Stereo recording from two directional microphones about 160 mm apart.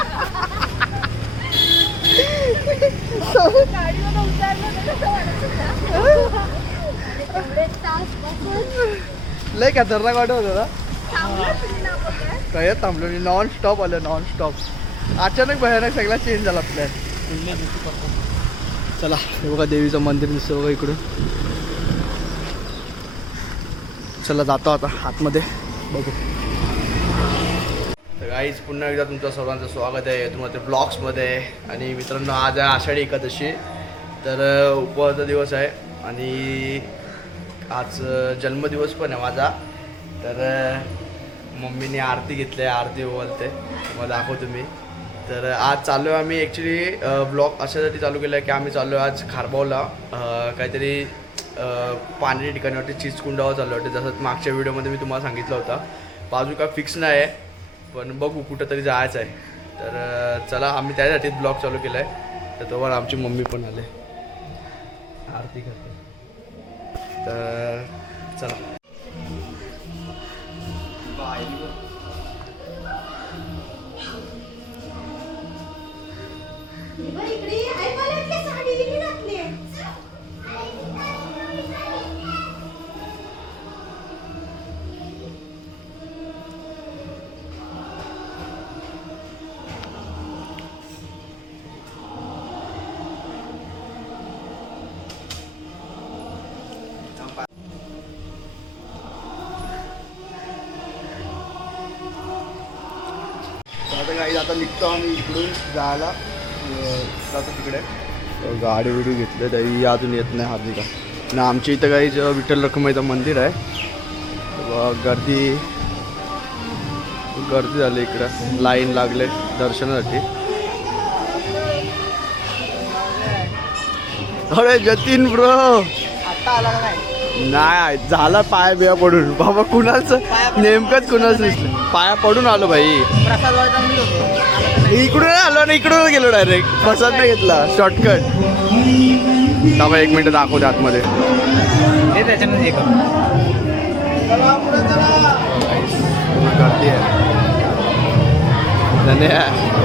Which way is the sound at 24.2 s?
Centre (ahead or behind).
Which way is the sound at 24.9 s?
15° right (ahead or behind).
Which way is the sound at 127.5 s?
10° right (ahead or behind).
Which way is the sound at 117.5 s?
10° left (ahead or behind).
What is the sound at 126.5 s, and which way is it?
Music, centre (ahead or behind).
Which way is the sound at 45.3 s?
Centre (ahead or behind).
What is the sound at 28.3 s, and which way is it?
Speech, 5° right (ahead or behind).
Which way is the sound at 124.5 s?
5° right (ahead or behind).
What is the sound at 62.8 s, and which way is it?
Speech, 25° left (ahead or behind).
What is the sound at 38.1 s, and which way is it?
Speech, 5° right (ahead or behind).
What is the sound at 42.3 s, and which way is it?
Speech, 5° right (ahead or behind).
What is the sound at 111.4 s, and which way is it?
Speech, centre (ahead or behind).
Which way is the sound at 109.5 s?
15° left (ahead or behind).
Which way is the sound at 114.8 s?
15° left (ahead or behind).